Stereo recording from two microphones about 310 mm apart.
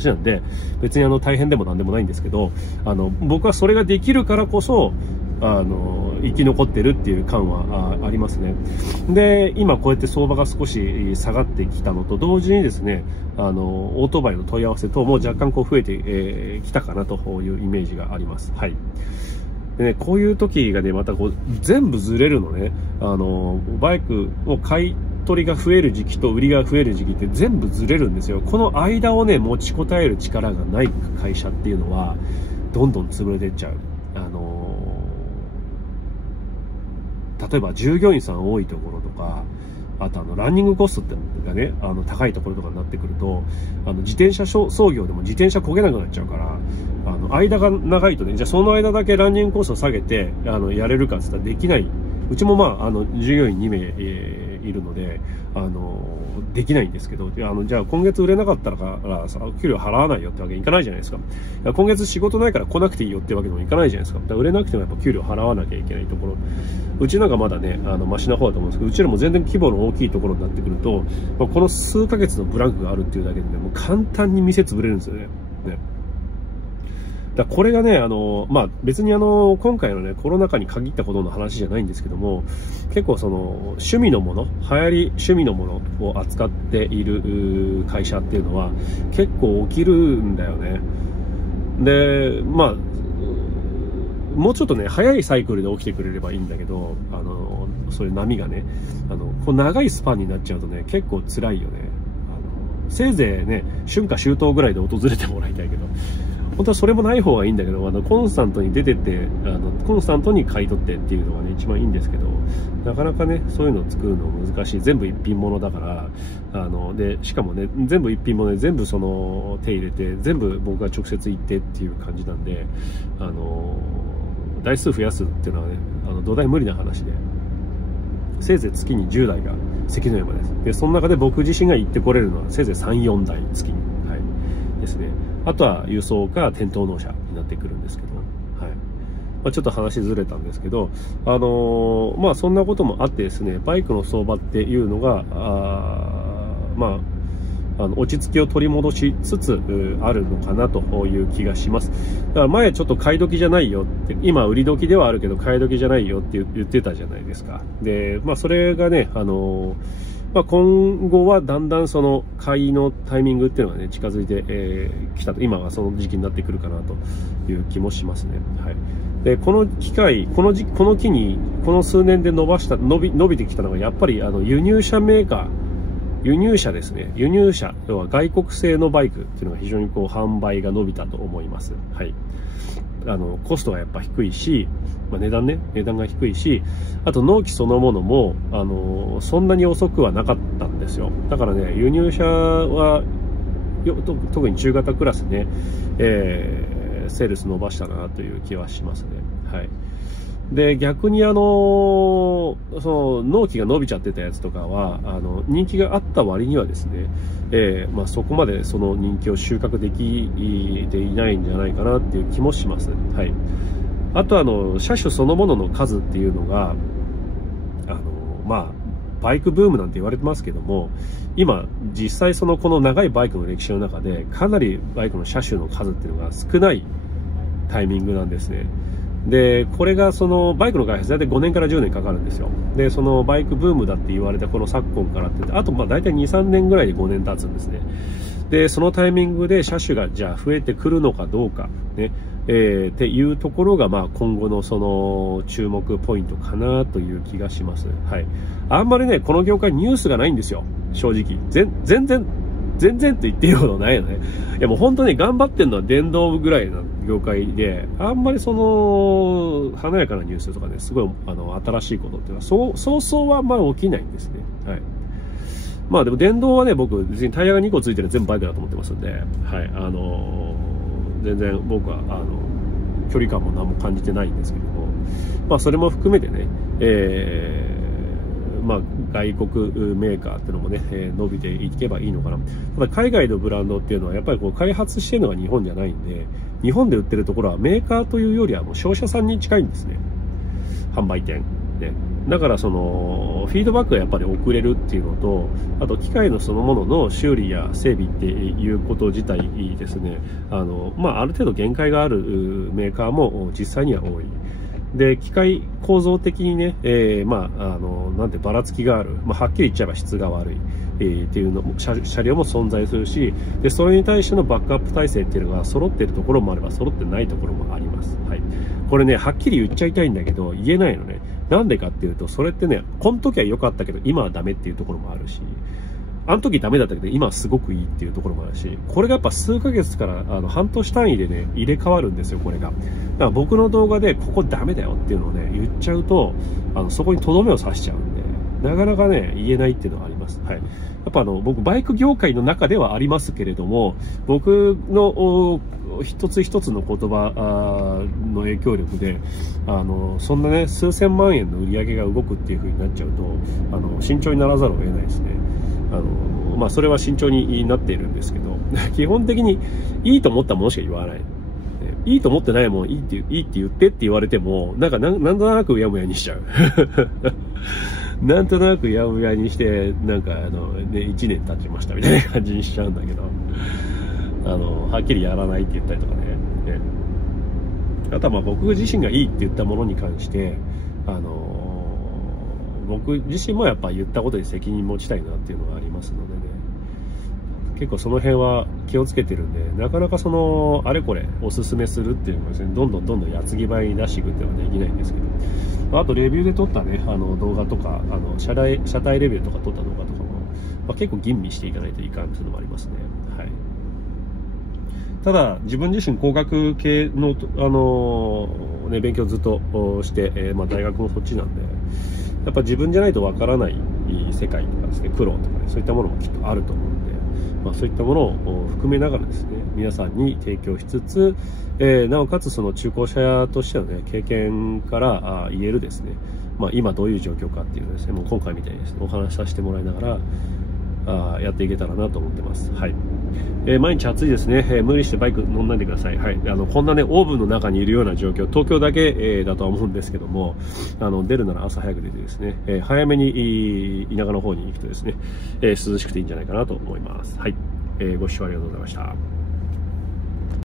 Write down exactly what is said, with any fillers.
なんで、別にあの大変でもなんでもないんですけど、あの、僕はそれができるからこそ、あの、生き残ってるっていう感は あ, ありますね。で、今こうやって相場が少し下がってきたのと同時にですね、あの、オートバイの問い合わせ等も若干こう増えてき、えー、たかなというイメージがあります。はい。でね、こういう時がね、またこう、全部ずれるのね。あの、バイクを買い取りが増える時期と売りが増える時期って全部ずれるんですよ。この間をね、持ちこたえる力がない会社っていうのは、どんどん潰れていっちゃう。あの、例えば従業員さん多いところとか、あとあのランニングコストがね、あの高いところとかになってくると、あの自転車操業でも自転車焦げなくなっちゃうから、あの間が長いとね、じゃあその間だけランニングコストを下げてあのやれるかって言ったらできない。うちもまああの従業員にめい、えー、いるので、あのできないんですけど、あのじゃあ今月売れなかったらからさ、給料払わないよってわけにいかないじゃないですか。今月仕事ないから来なくていいよってわけにもいかないじゃないですか。だから売れなくてもやっぱ給料払わなきゃいけないところ。うちなんかまだね、あのマシな方だと思うんですけど、うちらも全然規模の大きいところになってくると、まあ、この数ヶ月のブランクがあるっていうだけでね、もう簡単に店潰れるんですよね。ね。だこれがね、あの、まあ、別にあの、今回のね、コロナ禍に限ったことの話じゃないんですけども、結構その、趣味のもの、流行り趣味のものを扱っている会社っていうのは、結構起きるんだよね。で、まあ、もうちょっとね、早いサイクルで起きてくれればいいんだけど、あの、そういう波がね、あの、こう長いスパンになっちゃうとね、結構辛いよね。あの、せいぜいね、春夏秋冬ぐらいで訪れてもらいたいけど、本当はそれもない方がいいんだけど、あの、コンスタントに出てって、あの、コンスタントに買い取ってっていうのがね、一番いいんですけど、なかなかね、そういうのを作るの難しい。全部一品物だから、あの、で、しかもね、全部一品物で全部その、手入れて、全部僕が直接行ってっていう感じなんで、あの、台数増やすっていうのはね、あの土台無理な話で、せいぜい月にじゅうだいが関の山です。で、その中で僕自身が行ってこれるのはせいぜいさん、よんだい月に、はい、ですね。あとは輸送か店頭納車になってくるんですけど、はい。まあ、ちょっと話ずれたんですけど、あのー、まあそんなこともあってですね、バイクの相場っていうのが、あまあ、あの落ち着きを取り戻しつつあるのかなという気がします。だから前ちょっと買い時じゃないよって、今売り時ではあるけど買い時じゃないよって言ってたじゃないですか。で、まあそれがね、あのー、まあ今後はだんだんその買いのタイミングっていうのがね、近づいてき、えー、たと、今はその時期になってくるかなという気もしますね。はい。で、この機会、この時、この機に、この数年で伸ばした、伸び、伸びてきたのがやっぱりあの輸入車メーカー、輸入車ですね。輸入車、要は外国製のバイクっていうのが非常にこう販売が伸びたと思います。はい。あの、コストがやっぱ低いし、まあ、値段ね、値段が低いし、あと納期そのものも、あの、そんなに遅くはなかったんですよ。だからね、輸入車は、よ特に中型クラスね、えー、セールス伸ばしたなという気はしますね。はい。で、逆にあの、その、納期が伸びちゃってたやつとかは、あの、人気があった割にはですね、えー、まあそこまでその人気を収穫できていないんじゃないかなっていう気もします。はい。あとあの、車種そのものの数っていうのが、あの、まあ、バイクブームなんて言われてますけども、今、実際そのこの長いバイクの歴史の中で、かなりバイクの車種の数っていうのが少ない タイミングなんですね。で、これがそのバイクの開発大体ごねんからじゅうねんかかるんですよ。で、そのバイクブームだって言われたこの昨今からって、あとまあ大体に、さんねんぐらいでごねん経つんですね。で、そのタイミングで車種がじゃあ増えてくるのかどうか、ね、えー、っていうところがまあ今後のその注目ポイントかなという気がします。はい。あんまりね、この業界ニュースがないんですよ。正直。全然、全然と言っていることないよね。いやもう本当に頑張ってるのは電動ぐらいな業界で、あんまりその、華やかなニュースとかね、すごい、あの、新しいことっていうのは、そう、そうそうはあんまり起きないんですね。はい。まあでも電動はね、僕、別にタイヤがにこついてる全部バイクだと思ってますんで、はい。あのー、全然僕は、あの、距離感も何も感じてないんですけども、まあそれも含めてね、えー、まあ、外国メーカーっていうのもね、えー、伸びていけばいいのかな。ただ海外のブランドっていうのはやっぱりこう開発してるのが日本じゃないんで、日本で売ってるところはメーカーというよりはもう商社さんに近いんですね。販売店。ね。だからその、フィードバックがやっぱり遅れるっていうのと、あと機械のそのものの修理や整備っていうこと自体ですね、あの、まあ、ある程度限界があるメーカーも実際には多い。で、機械構造的にね、えー、まあ、あの、なんてばらつきがある。まあ、はっきり言っちゃえば質が悪い。えー、っていうのも車、車両も存在するし、で、それに対してのバックアップ体制っていうのが揃っているところもあれば、揃ってないところもあります。はい。これね、はっきり言っちゃいたいんだけど、言えないのね。なんでかっていうと、それってね、この時は良かったけど、今はダメっていうところもあるし、あの時ダメだったけど、今はすごくいいっていうところもあるし、これがやっぱ数ヶ月からあの半年単位でね、入れ替わるんですよ、これが。だから僕の動画で、ここダメだよっていうのをね、言っちゃうと、あの、そこにとどめを刺しちゃうんで、なかなかね、言えないっていうのはあります。はい。やっぱあの、僕、バイク業界の中ではありますけれども、僕の一つ一つの言葉の影響力で、あの、そんなね、数千万円の売り上げが動くっていう風になっちゃうと、あの、慎重にならざるを得ないですね。あの、まあ、それは慎重になっているんですけど、基本的にいいと思ったものしか言わない。いいと思ってないもん、いいって、いいって言ってって言われても、なんかな、なんとなくうやむやにしちゃう。なんとなくうやむやにして、なんかあの、ね、一年経ちましたみたいな感じにしちゃうんだけど、あの、はっきりやらないって言ったりとかね。ね、あとはまあ僕自身がいいって言ったものに関して、あの、僕自身もやっぱ言ったことに責任持ちたいなっていうのがありますのでね。結構その辺は気をつけてるんで、なかなかその、あれこれおすすめするっていうのがですね、どんどんどんどん矢継ぎ早に出していくっていうのはできないんですけど、あとレビューで撮ったね、あの動画とか、あの、車体、車体レビューとか撮った動画とかも、まあ、結構吟味していかないといかんっていうのもありますね。はい。ただ、自分自身工学系の、あの、ね、勉強ずっとして、えー、まあ大学もそっちなんで、やっぱ自分じゃないとわからない世界とかですね、苦労とかね、そういったものもきっとあると思うんで、まあ、そういったものを含めながらですね、皆さんに提供しつつ、えー、なおかつその中古車屋としてのね、経験からあ言えるですね、まあ、今どういう状況かっていうのをですね、もう今回みたいにですね、お話しさせてもらいながら、あやっていけたらなと思ってます。はい。えー、毎日暑いですね、えー。無理してバイク乗んないでください。はい。あの、こんなね、オーブンの中にいるような状況、東京だけ、えー、だとは思うんですけども、あの、出るなら朝早く出てですね、えー、早めに田舎の方に行くとですね、えー、涼しくていいんじゃないかなと思います。はい。えー、ご視聴ありがとうございました。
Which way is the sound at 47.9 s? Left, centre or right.
Centre.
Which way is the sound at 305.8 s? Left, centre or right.
Centre.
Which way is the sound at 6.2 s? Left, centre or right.
Centre.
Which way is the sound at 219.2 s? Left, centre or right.
Centre.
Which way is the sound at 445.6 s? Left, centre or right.
Centre.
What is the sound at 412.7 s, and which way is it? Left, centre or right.
Speech, centre.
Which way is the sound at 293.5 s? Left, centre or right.
Centre.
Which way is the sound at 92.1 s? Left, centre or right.
Centre.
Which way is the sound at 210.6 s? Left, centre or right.
Left.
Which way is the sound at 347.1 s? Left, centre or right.
Centre.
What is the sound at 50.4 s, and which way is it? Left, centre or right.
Speech, centre.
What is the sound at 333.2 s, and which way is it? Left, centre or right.
Speech, centre.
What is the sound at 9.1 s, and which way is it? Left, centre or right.
Speech, centre.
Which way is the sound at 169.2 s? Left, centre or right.
Centre.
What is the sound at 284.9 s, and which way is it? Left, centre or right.
Speech, centre.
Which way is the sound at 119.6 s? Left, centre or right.
Centre.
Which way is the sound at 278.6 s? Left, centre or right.
Centre.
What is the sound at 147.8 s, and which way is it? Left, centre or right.
Speech, centre.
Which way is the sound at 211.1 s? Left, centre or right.
Centre.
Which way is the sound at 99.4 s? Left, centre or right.
Centre.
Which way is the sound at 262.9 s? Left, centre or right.
Centre.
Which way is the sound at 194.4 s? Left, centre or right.
Centre.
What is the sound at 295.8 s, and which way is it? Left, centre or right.
Speech, centre.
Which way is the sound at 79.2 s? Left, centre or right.
Centre.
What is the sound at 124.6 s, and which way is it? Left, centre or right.
Speech, centre.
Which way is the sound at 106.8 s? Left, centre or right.
Centre.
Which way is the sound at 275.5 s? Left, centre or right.
Centre.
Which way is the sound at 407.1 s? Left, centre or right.
Centre.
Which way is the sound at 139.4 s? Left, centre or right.
Centre.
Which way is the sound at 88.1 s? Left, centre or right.
Centre.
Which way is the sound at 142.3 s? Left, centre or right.
Centre.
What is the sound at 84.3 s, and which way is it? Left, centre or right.
Speech, centre.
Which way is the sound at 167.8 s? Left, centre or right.
Centre.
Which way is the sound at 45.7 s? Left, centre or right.
Centre.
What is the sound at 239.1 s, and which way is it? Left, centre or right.
Speech, centre.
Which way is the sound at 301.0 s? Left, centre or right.
Centre.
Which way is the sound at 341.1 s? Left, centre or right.
Centre.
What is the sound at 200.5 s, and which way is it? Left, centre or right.
Speech, centre.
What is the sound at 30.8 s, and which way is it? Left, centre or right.
Speech, centre.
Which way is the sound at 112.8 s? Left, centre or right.
Centre.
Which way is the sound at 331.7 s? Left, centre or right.
Centre.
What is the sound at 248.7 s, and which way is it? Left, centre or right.
Speech, centre.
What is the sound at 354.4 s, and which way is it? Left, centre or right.
Speech, centre.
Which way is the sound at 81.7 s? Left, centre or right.
Centre.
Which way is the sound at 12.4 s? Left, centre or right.
Centre.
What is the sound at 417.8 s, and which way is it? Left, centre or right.
Speech, centre.